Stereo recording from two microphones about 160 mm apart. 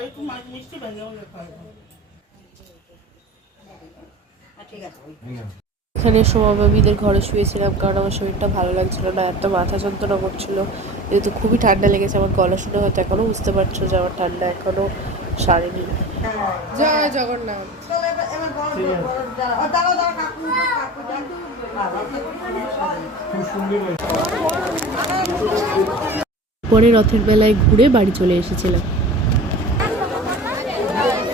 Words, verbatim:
একটু মাছ মিষ্টি ভেঙে ভেঙে খাওয়া। ঠিক আছে। এখানে সোমা মামিদের ঘরে শুয়েছিলাম, কারণ আমার শরীরটা ভালো লাগছিল না, এত মাথা যন্ত্রণা করছিল, যেহেতু খুবই ঠান্ডা লেগেছে। আমার গলা শুনে হয়তো এখনো বুঝতে পারছো যে আমার ঠান্ডা এখনো সারেনি। জয় জগন্নাথ। পরে রথের মেলায় ঘুরে বাড়ি চলে এসেছিলাম।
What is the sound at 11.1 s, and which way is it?
Speech, 50° right (ahead or behind).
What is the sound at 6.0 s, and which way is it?
Speech, 45° right (ahead or behind).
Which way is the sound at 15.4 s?
45° right (ahead or behind).